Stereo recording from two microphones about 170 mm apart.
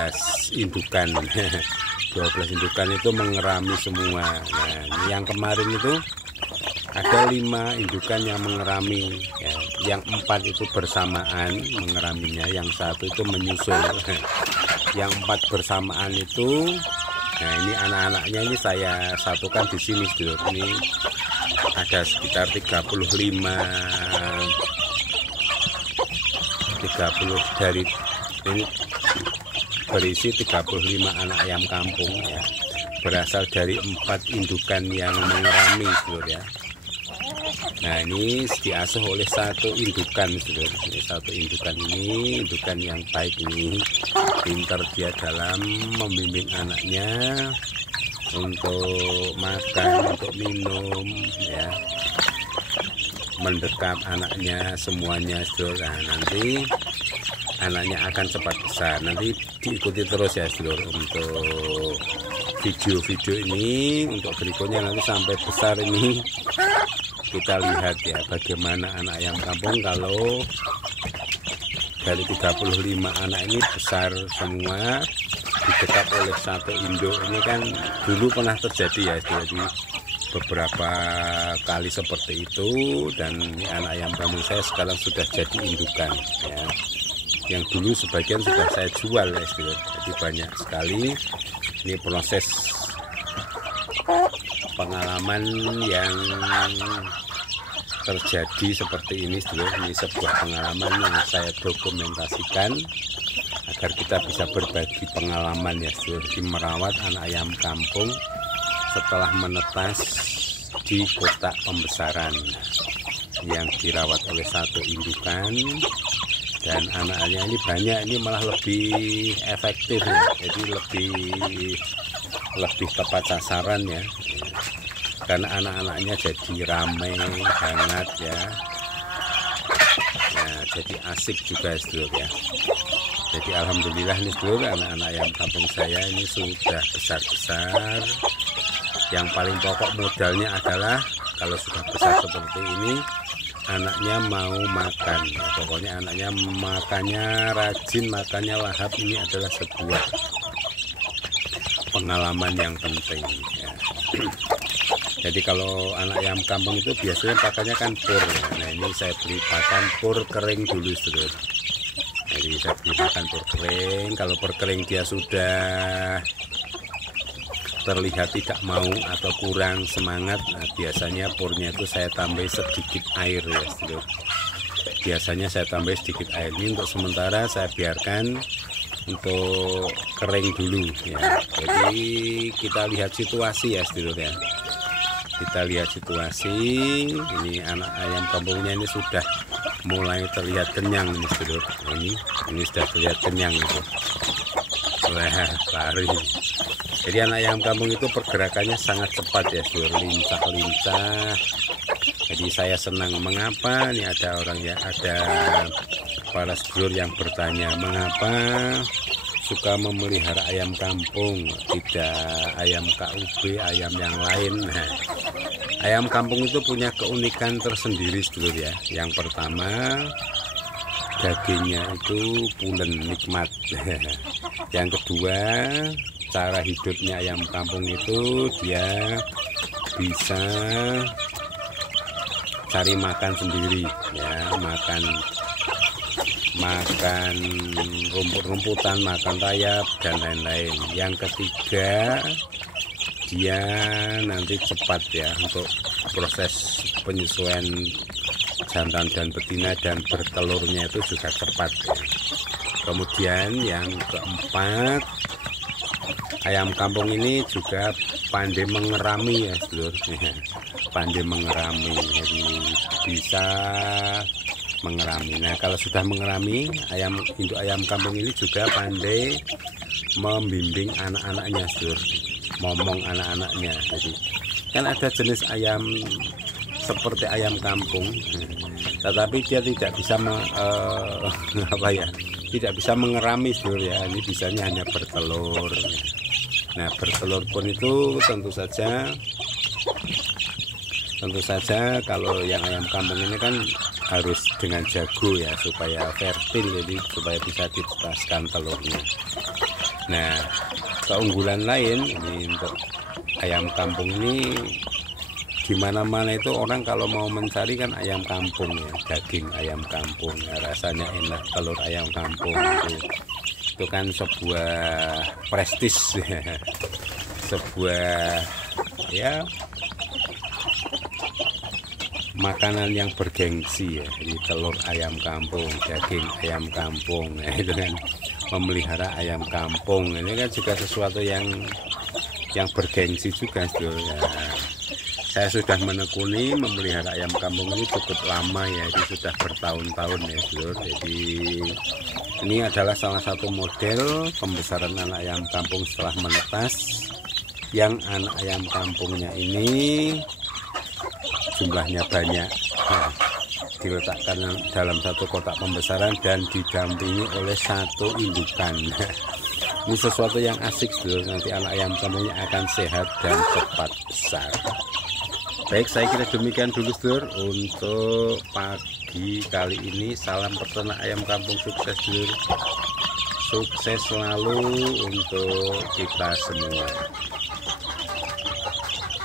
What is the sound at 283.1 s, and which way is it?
Speech, 10° right (ahead or behind).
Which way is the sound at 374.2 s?
10° right (ahead or behind).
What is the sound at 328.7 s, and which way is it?
Speech, 10° right (ahead or behind).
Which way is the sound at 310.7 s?
Centre (ahead or behind).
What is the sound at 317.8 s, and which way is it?
Speech, 10° right (ahead or behind).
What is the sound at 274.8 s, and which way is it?
Speech, 10° right (ahead or behind).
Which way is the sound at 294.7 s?
10° right (ahead or behind).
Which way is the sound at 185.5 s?
Centre (ahead or behind).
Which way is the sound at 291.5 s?
10° right (ahead or behind).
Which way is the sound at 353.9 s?
15° right (ahead or behind).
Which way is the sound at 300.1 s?
10° right (ahead or behind).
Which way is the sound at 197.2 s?
Centre (ahead or behind).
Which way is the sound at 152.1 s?
Centre (ahead or behind).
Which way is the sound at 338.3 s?
5° right (ahead or behind).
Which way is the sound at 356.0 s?
15° right (ahead or behind).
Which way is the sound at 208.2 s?
5° right (ahead or behind).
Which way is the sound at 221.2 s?
15° right (ahead or behind).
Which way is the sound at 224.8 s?
10° right (ahead or behind).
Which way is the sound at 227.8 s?
15° right (ahead or behind).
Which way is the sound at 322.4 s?
10° right (ahead or behind).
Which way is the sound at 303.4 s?
10° right (ahead or behind).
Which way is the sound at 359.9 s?
10° right (ahead or behind).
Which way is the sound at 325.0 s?
15° right (ahead or behind).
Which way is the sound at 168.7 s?
5° left (ahead or behind).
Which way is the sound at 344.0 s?
5° right (ahead or behind).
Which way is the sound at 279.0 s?
10° right (ahead or behind).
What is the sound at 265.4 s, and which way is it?
Speech, 10° right (ahead or behind).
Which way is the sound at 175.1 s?
Centre (ahead or behind).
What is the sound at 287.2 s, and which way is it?
Speech, 10° right (ahead or behind).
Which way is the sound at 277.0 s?
20° right (ahead or behind).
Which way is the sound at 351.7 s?
10° right (ahead or behind).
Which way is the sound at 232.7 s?
5° right (ahead or behind).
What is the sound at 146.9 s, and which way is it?
Speech, centre (ahead or behind).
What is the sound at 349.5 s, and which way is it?
Speech, 5° right (ahead or behind).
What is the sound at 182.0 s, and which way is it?
Speech, 5° right (ahead or behind).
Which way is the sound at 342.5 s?
10° right (ahead or behind).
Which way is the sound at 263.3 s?
10° right (ahead or behind).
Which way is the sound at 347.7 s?
15° right (ahead or behind).